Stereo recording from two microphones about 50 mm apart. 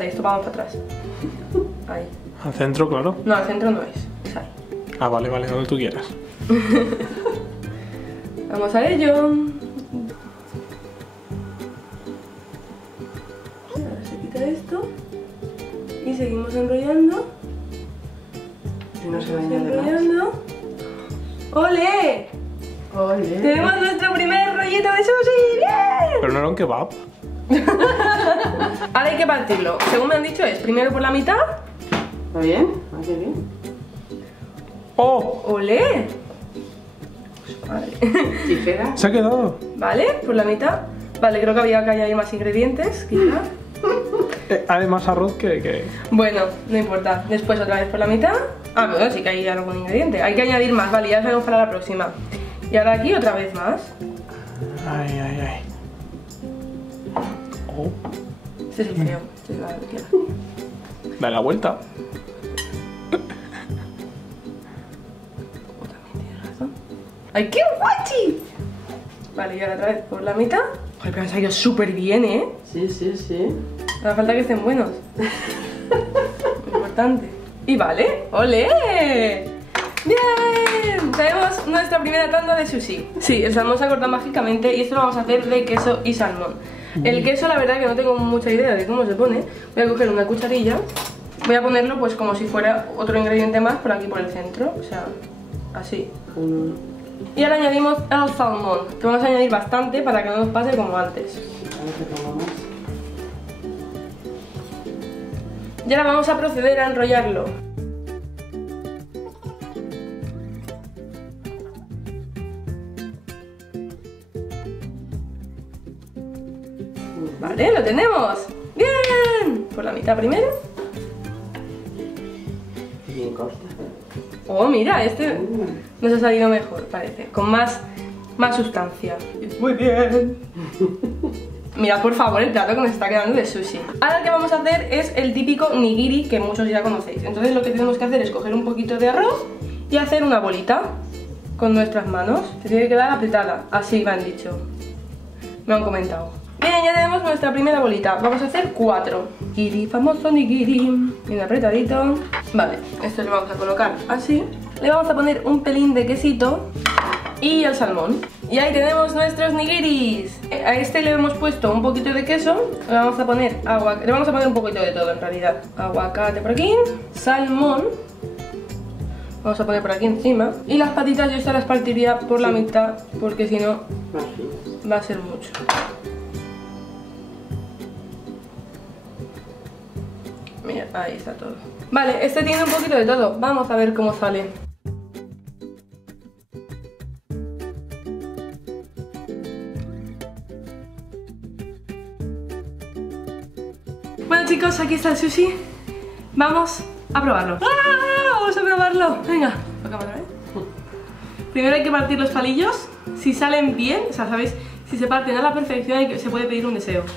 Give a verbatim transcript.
Esto vamos para atrás. Ahí. Al centro, claro. No, al centro no es. Es ahí. Ah, vale, vale, donde tú quieras. Vamos a ello. A ver, se quita esto. Y seguimos enrollando. Y no se va a enrollando. ¡Ole! ¡Ole! ¡Tenemos nuestro primer rollito de sushi! ¡Bien! ¿Pero no era un kebab? Ahora hay que partirlo. Según me han dicho es primero por la mitad. ¿Está bien? ¿Va qué bien? ¡Oh! ¡Ole! Vale. ¿Tijera? ¿Se ha quedado? Vale, por la mitad. Vale, creo que había que añadir más ingredientes, quizás. Hay más arroz que, que... Bueno, no importa. Después otra vez por la mitad. Ah, bueno, sí que hay algún ingrediente. Hay que añadir más, vale, ya lo sabemos para la próxima. Y ahora aquí otra vez más. Ay, ay, ay. Oh. Este es el feo. Este es la tierra. Dale la vuelta. Oh, también tienes razón. ¡Ay, qué guachi! Vale, y ahora otra vez por la mitad. Joder, pero han salido súper bien, ¿eh? Sí, sí, sí. Ahora falta que estén buenos. Importante. Y vale, ¡olé! ¡Bien! Tenemos nuestra primera tanda de sushi. Sí, el salmón se ha cortado mágicamente y esto lo vamos a hacer de queso y salmón. El queso, la verdad que no tengo mucha idea de cómo se pone. Voy a coger una cucharilla. Voy a ponerlo pues como si fuera otro ingrediente más por aquí por el centro. O sea, así. Y ahora añadimos el salmón, que vamos a añadir bastante para que no nos pase como antes. Y ahora vamos a proceder a enrollarlo. Vale, lo tenemos. ¡Bien! Por la mitad primero. Bien corta. Oh, mira, este nos ha salido mejor, parece. Con más, más sustancia. Muy bien. Mirad por favor el plato que nos está quedando de sushi. Ahora lo que vamos a hacer es el típico nigiri que muchos ya conocéis. Entonces lo que tenemos que hacer es coger un poquito de arroz y hacer una bolita con nuestras manos. Se tiene que quedar apretada, así me han dicho. Me han comentado. Bien, ya tenemos nuestra primera bolita. Vamos a hacer cuatro. Nigiri, famoso nigiri. Bien apretadito. Vale, esto lo vamos a colocar así. Le vamos a poner un pelín de quesito y el salmón. Y ahí tenemos nuestros nigiris. A este le hemos puesto un poquito de queso. Le vamos a poner agua, le vamos a poner un poquito de todo en realidad. Aguacate por aquí, salmón. Vamos a poner por aquí encima. Y las patitas yo estas las partiría por la mitad, porque si no va a ser mucho. Mira, ahí está todo. Vale, este tiene un poquito de todo. Vamos a ver cómo sale. Bueno chicos, aquí está el sushi. Vamos a probarlo. ¡Ah! Vamos a probarlo. Venga, tocamos otra vez. Primero hay que partir los palillos. Si salen bien, o sea, ¿sabéis? Si se parten a la perfección hay que, se puede pedir un deseo.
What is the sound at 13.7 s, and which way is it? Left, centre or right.
Music, centre.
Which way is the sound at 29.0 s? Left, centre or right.
Centre.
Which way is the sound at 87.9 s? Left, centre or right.
Left.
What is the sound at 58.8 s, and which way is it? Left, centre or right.
Speech, centre.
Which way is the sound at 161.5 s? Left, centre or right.
Centre.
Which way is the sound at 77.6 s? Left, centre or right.
Centre.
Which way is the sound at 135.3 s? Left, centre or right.
Left.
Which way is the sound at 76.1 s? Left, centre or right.
Centre.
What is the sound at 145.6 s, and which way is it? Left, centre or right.
A woman's voice, centre.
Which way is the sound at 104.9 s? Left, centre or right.
Centre.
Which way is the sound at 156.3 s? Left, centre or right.
Centre.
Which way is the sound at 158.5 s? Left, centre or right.
Left.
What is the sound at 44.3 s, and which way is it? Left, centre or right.
Speech, centre.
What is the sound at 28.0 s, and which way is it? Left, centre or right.
Music, centre.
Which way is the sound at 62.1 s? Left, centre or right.
Centre.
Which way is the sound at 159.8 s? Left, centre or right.
Centre.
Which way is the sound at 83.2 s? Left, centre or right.
Left.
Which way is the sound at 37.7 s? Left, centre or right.
Centre.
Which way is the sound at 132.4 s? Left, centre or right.
Centre.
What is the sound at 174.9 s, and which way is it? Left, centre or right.
A man's voice, centre.